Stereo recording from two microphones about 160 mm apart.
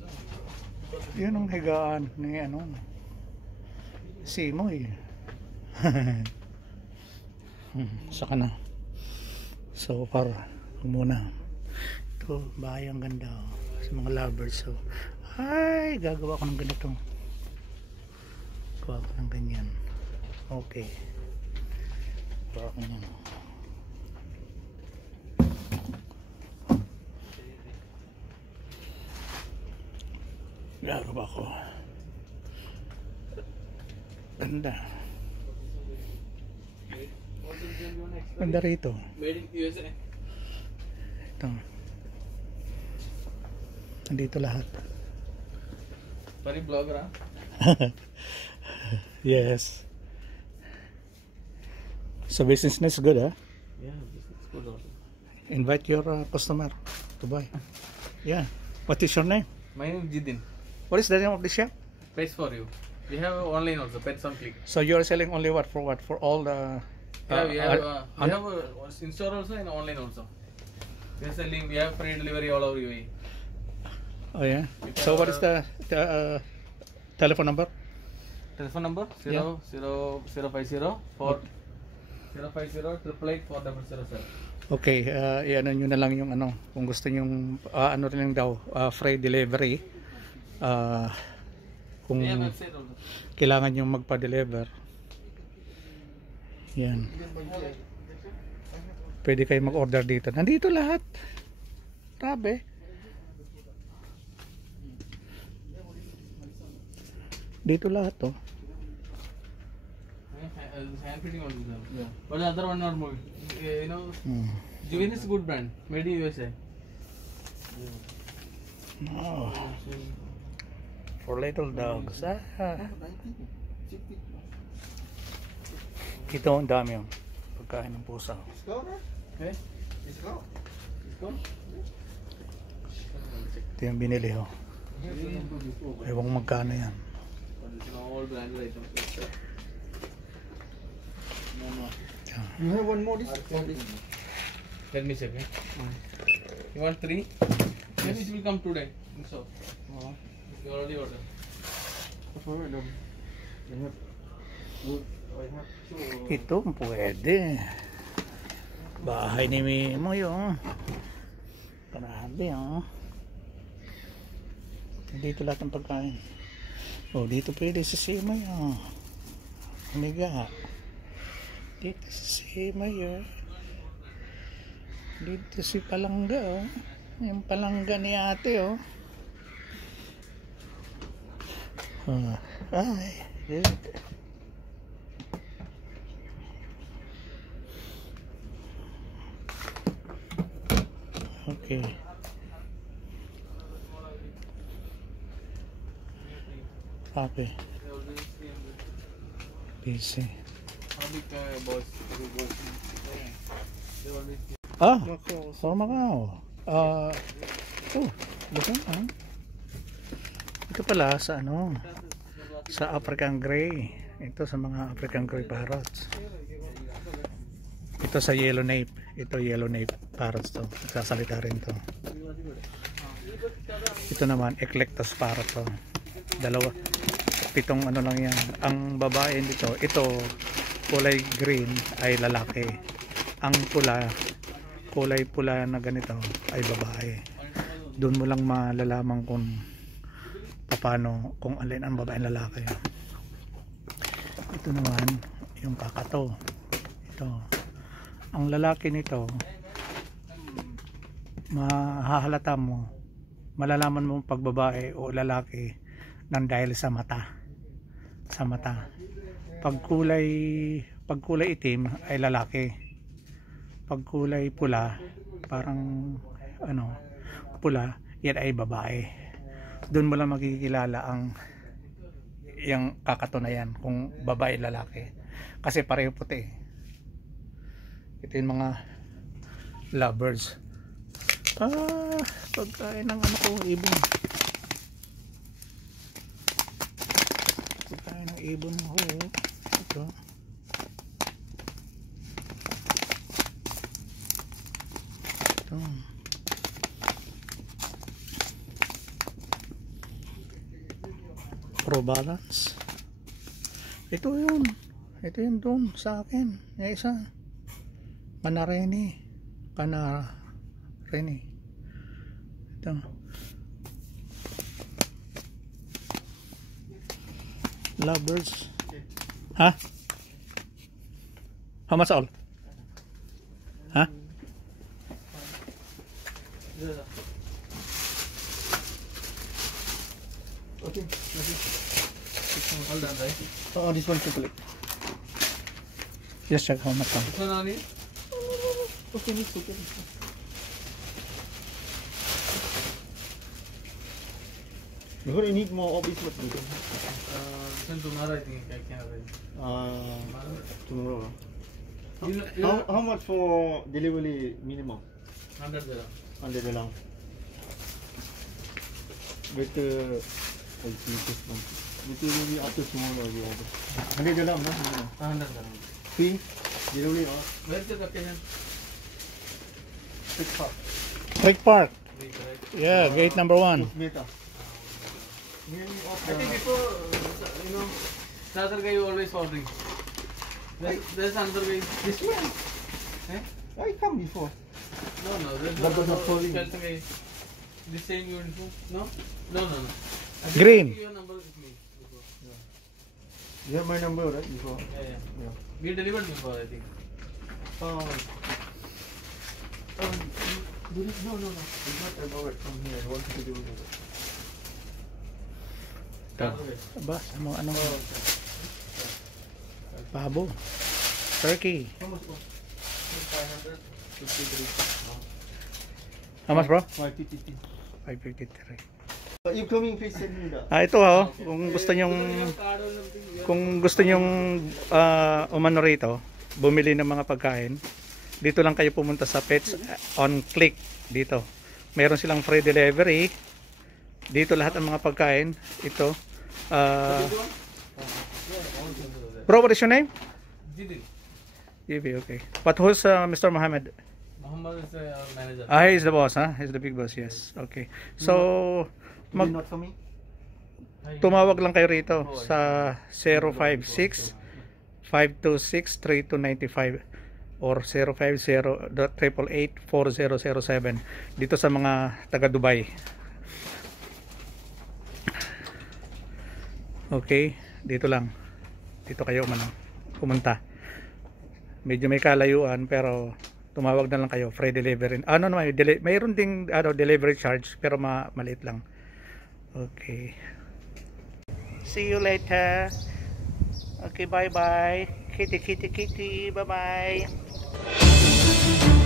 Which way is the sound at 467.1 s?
10° right (ahead or behind).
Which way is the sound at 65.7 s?
20° right (ahead or behind).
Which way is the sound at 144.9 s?
65° right (ahead or behind).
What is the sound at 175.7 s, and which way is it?
Speech, 50° right (ahead or behind).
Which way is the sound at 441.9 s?
5° right (ahead or behind).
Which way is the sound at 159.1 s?
35° right (ahead or behind).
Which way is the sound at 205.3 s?
60° right (ahead or behind).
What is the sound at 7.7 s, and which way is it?
Speech, 35° right (ahead or behind).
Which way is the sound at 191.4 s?
35° right (ahead or behind).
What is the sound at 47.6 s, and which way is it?
Speech, 45° right (ahead or behind).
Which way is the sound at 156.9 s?
20° right (ahead or behind).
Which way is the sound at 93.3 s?
40° right (ahead or behind).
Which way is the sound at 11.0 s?
45° right (ahead or behind).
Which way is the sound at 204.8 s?
40° right (ahead or behind).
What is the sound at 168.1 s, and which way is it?
Speech, 30° right (ahead or behind).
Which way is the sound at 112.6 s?
25° right (ahead or behind).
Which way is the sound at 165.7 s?
35° right (ahead or behind).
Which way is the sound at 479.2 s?
10° right (ahead or behind).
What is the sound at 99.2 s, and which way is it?
A man's voice, 25° right (ahead or behind).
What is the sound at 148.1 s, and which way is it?
Speech, 90° right.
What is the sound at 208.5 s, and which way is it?
Speech, 55° right (ahead or behind).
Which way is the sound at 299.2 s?
35° right (ahead or behind).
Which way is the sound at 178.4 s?
30° right (ahead or behind).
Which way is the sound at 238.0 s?
20° right (ahead or behind).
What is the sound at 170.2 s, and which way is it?
Speech, 40° right (ahead or behind).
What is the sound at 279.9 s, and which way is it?
Speech, 30° right (ahead or behind).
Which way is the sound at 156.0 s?
15° right (ahead or behind).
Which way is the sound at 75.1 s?
30° right (ahead or behind).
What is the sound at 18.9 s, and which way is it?
Speech, 20° right (ahead or behind).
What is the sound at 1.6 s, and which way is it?
Speech, 10° right (ahead or behind).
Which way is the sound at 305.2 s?
35° right (ahead or behind).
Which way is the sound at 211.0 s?
25° right (ahead or behind).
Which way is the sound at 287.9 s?
30° right (ahead or behind).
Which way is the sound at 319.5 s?
45° right (ahead or behind).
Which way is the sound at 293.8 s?
25° right (ahead or behind).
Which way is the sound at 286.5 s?
25° right (ahead or behind).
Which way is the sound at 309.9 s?
40° right (ahead or behind).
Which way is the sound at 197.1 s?
40° right (ahead or behind).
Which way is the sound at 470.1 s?
10° right (ahead or behind).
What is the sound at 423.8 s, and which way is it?
Speech, 5° right (ahead or behind).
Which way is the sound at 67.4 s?
5° right (ahead or behind).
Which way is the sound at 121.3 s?
10° right (ahead or behind).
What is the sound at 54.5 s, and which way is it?
Speech, 45° right (ahead or behind).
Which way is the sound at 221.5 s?
Centre (ahead or behind).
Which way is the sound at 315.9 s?
35° right (ahead or behind).